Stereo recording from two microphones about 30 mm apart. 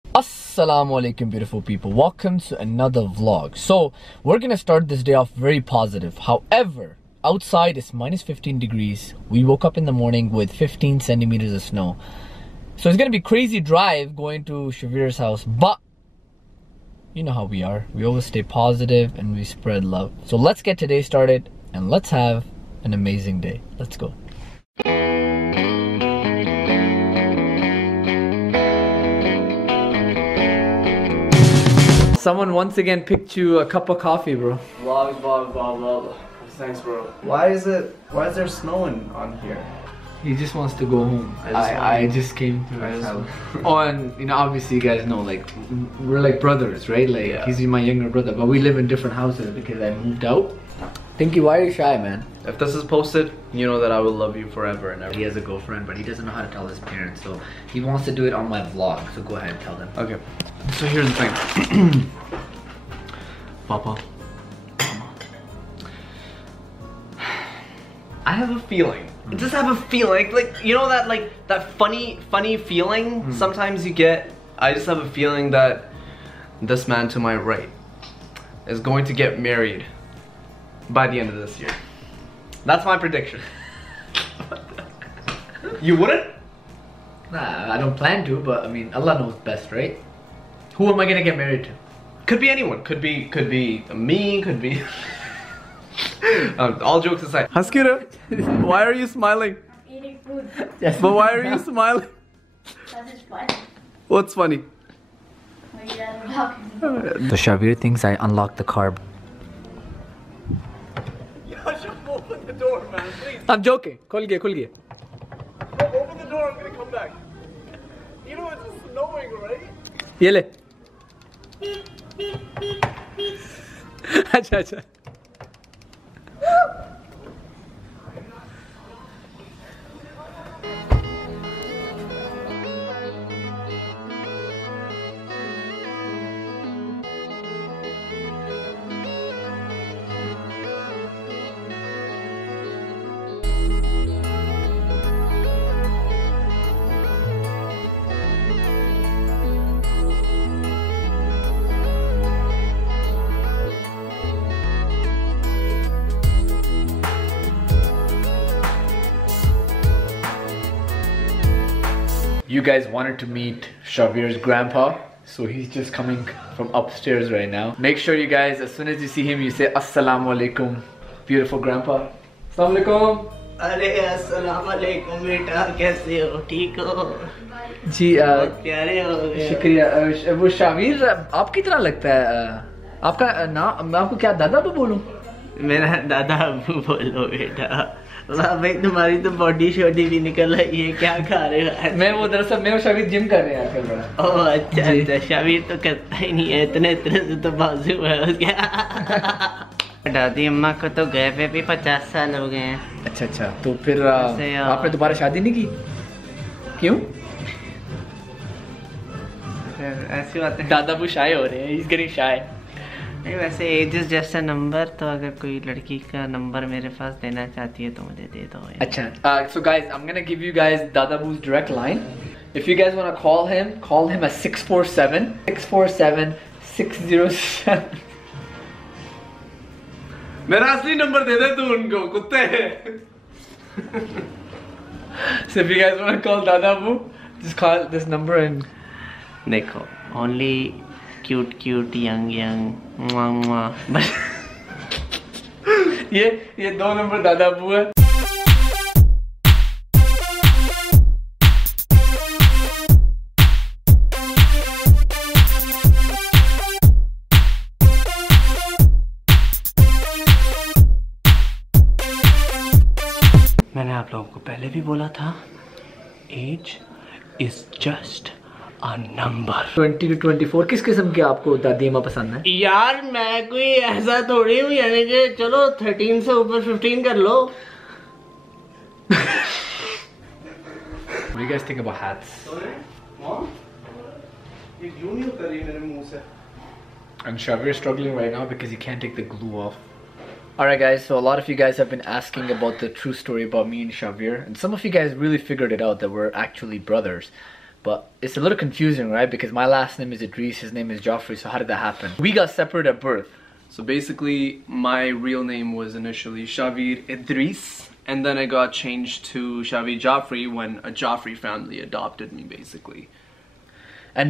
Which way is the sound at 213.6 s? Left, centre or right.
Centre.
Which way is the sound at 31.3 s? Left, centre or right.
Centre.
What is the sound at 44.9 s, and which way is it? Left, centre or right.
A man's voice, centre.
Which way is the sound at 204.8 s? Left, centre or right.
Left.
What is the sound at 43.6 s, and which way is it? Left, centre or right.
Speech, centre.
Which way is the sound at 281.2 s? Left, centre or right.
Centre.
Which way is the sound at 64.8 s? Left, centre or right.
Centre.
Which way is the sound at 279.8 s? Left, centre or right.
Centre.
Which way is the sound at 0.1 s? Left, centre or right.
Centre.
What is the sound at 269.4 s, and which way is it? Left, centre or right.
A man's voice, centre.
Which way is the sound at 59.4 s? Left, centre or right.
Centre.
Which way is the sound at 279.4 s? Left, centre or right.
Centre.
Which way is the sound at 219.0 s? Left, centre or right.
Centre.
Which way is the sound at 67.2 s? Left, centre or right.
Centre.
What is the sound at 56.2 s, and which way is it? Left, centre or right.
A man's voice, centre.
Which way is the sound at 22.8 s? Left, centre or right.
Centre.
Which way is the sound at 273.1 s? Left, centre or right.
Centre.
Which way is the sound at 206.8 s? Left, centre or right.
Left.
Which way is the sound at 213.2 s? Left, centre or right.
Centre.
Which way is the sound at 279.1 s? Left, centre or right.
Centre.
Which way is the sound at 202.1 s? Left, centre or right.
Left.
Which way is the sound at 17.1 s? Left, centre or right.
Centre.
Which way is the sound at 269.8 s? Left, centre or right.
Centre.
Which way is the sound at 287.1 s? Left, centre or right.
Centre.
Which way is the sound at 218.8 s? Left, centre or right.
Left.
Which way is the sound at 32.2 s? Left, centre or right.
Centre.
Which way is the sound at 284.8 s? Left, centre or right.
Centre.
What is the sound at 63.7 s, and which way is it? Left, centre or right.
A man's voice, centre.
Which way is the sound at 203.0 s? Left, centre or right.
Left.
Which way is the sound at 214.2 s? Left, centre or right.
Centre.